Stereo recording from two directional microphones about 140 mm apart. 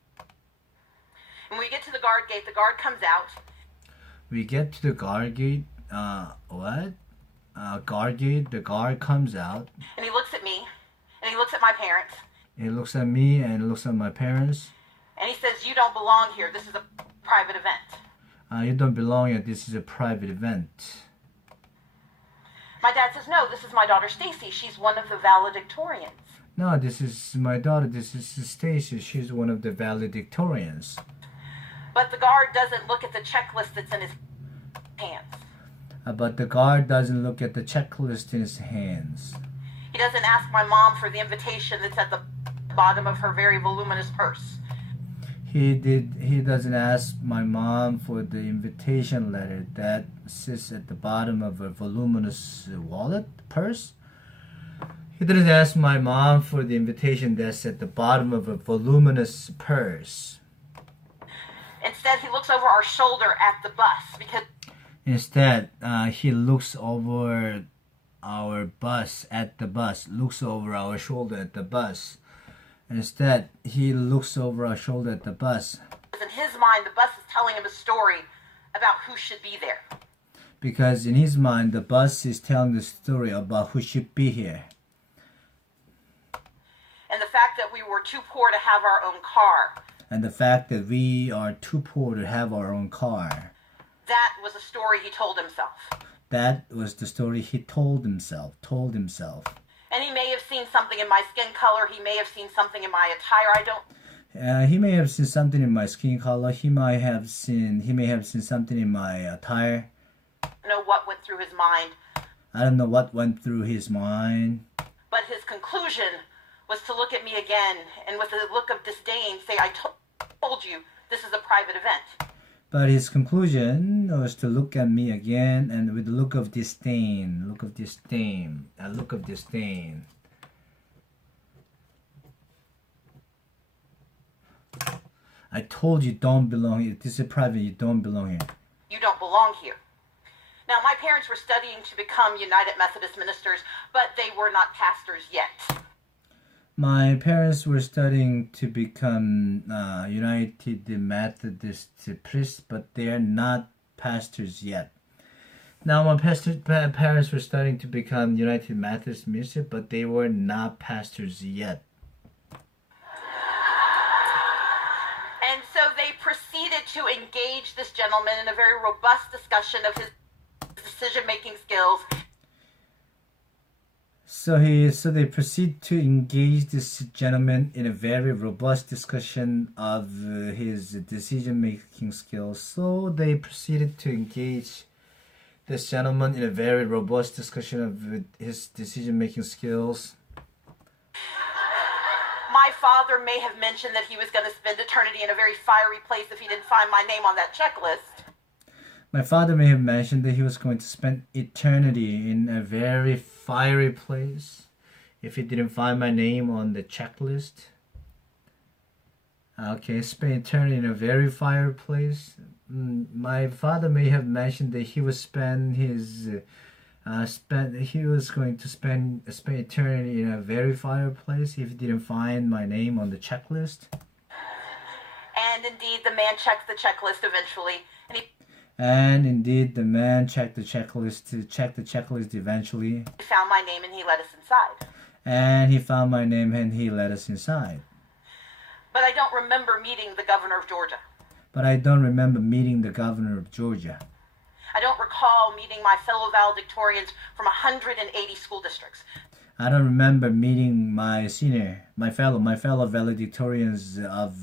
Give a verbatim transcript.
When we get to the guard gate, the guard comes out. We get to the guard gate, uh, what? Uh, guard gate, the guard comes out. And he looks at me, and he looks at my parents. And he looks at me, and he looks at my parents. And he says, you don't belong here, this is a private event. Uh, you don't belong here, this is a private event. My dad says, no, this is my daughter Stacy, she's one of the valedictorians. No, this is my daughter, this is Stacy, she's one of the valedictorians. But the guard doesn't look at the checklist that's in his hands. Uh, but the guard doesn't look at the checklist in his hands. He doesn't ask my mom for the invitation that's at the bottom of her very voluminous purse. He did. He doesn't ask my mom for the invitation letter that sits at the bottom of her voluminous wallet, purse. He didn't ask my mom for the invitation that's at the bottom of a voluminous purse. Instead, he looks over our shoulder at the bus because. Instead, uh, he looks over our bus at the bus. Looks over our shoulder at the bus. Instead, he looks over our shoulder at the bus. In his mind, the bus is telling him a story about who should be there. Because in his mind, the bus is telling the story about who should be here. And the fact that we were too poor to have our own car. And the fact that we are too poor to have our own car. That was a story he told himself. That was the story he told himself, told himself. And he may have seen something in my skin color. He may have seen something in my attire. I don't... Uh, he may have seen something in my skin color. He might have seen... He may have seen something in my attire. I don't know what went through his mind. I don't know what went through his mind. But his conclusion was to look at me again and with a look of disdain say, I to- told you, this is a private event. But his conclusion was to look at me again and with a look of disdain, look of disdain, a look of disdain. I told you don't belong here. This is private, you don't belong here. You don't belong here. Now, my parents were studying to become United Methodist ministers, but they were not pastors yet. My parents were studying to become uh, United Methodist priests, but they are not pastors yet. Now, my pastor, pa- parents were studying to become United Methodist ministers, but they were not pastors yet. And so they proceeded to engage this gentleman in a very robust discussion of his decision-making skills. So he, so they proceed to engage this gentleman in a very robust discussion of uh, his decision-making skills. So they proceeded to engage this gentleman in a very robust discussion of uh, his decision-making skills. My father may have mentioned that he was going to spend eternity in a very fiery place if he didn't find my name on that checklist. My father may have mentioned that he was going to spend eternity in a very fiery place if he didn't find my name on the checklist. Okay, spend eternity in a very fiery place. My father may have mentioned that he would spend his, uh, spend he was going to spend spend eternity in a very fiery place if he didn't find my name on the checklist. And indeed, the man checked the checklist eventually, and he. And indeed, the man checked the checklist to check the checklist eventually. He found my name and he let us inside. And he found my name and he let us inside. But I don't remember meeting the governor of Georgia. But I don't remember meeting the governor of Georgia. I don't recall meeting my fellow valedictorians from one hundred eighty school districts. I don't remember meeting my senior, my fellow, my fellow valedictorians of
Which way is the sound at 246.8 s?
10° left (ahead or behind).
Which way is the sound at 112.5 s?
20° left (ahead or behind).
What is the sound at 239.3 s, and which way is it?
A woman's voice, 15° right (ahead or behind).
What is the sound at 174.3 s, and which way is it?
Speech, 20° left (ahead or behind).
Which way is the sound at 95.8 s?
20° left (ahead or behind).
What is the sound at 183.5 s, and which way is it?
Speech, centre (ahead or behind).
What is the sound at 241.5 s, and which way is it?
Speech, 20° left (ahead or behind).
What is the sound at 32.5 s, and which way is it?
Speech, 15° right (ahead or behind).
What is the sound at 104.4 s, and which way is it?
Speech, 20° left (ahead or behind).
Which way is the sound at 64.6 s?
10° left (ahead or behind).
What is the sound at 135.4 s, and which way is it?
Speech, 10° left (ahead or behind).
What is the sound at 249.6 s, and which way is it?
Speech, 20° left (ahead or behind).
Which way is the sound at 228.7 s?
25° left (ahead or behind).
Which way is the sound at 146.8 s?
25° left (ahead or behind).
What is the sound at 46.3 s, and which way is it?
Speech, 20° left (ahead or behind).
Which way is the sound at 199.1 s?
20° left (ahead or behind).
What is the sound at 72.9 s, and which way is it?
Speech, 15° left (ahead or behind).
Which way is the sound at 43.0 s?
15° right (ahead or behind).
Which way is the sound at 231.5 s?
25° left (ahead or behind).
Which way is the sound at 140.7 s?
15° right (ahead or behind).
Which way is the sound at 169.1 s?
15° right (ahead or behind).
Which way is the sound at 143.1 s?
15° right (ahead or behind).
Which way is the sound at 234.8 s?
20° left (ahead or behind).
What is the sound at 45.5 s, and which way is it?
Speech, 15° left (ahead or behind).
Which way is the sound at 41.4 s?
15° right (ahead or behind).